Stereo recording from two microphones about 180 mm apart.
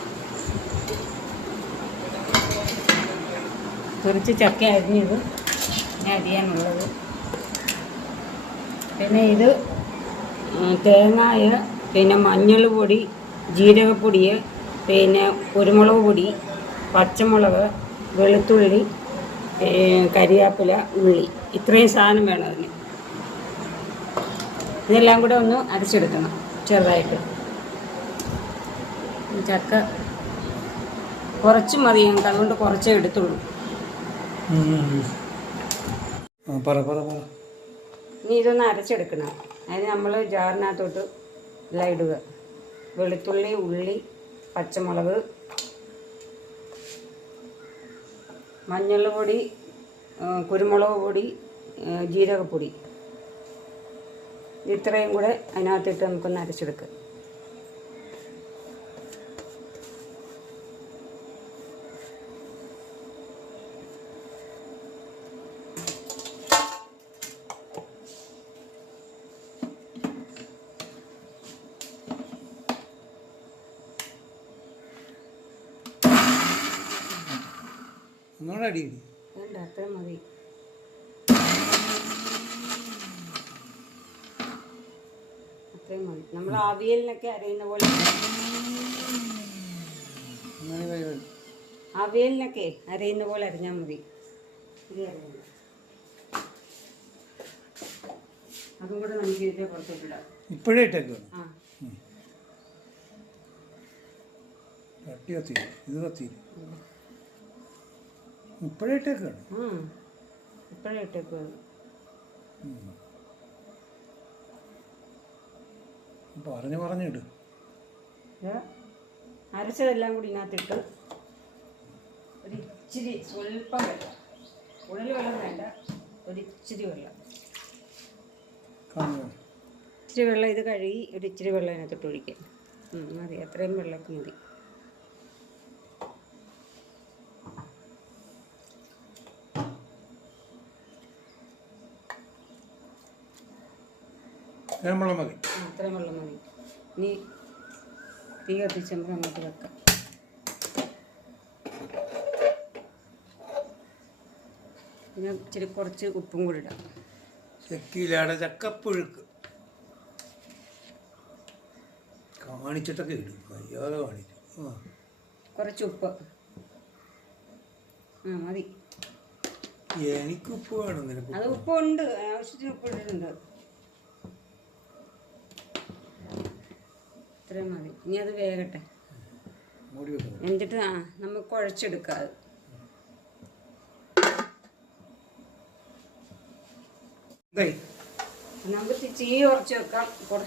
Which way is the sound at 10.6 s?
30° left (ahead or behind).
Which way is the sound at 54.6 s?
10° right (ahead or behind).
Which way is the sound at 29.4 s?
20° left (ahead or behind).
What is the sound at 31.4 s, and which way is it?
Speech, 25° left (ahead or behind).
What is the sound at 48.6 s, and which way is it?
Speech, 15° right (ahead or behind).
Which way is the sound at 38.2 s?
20° right (ahead or behind).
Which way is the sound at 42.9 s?
15° right (ahead or behind).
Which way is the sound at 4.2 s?
45° left (ahead or behind).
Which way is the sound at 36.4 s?
10° right (ahead or behind).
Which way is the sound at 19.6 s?
35° left (ahead or behind).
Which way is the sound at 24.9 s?
30° left (ahead or behind).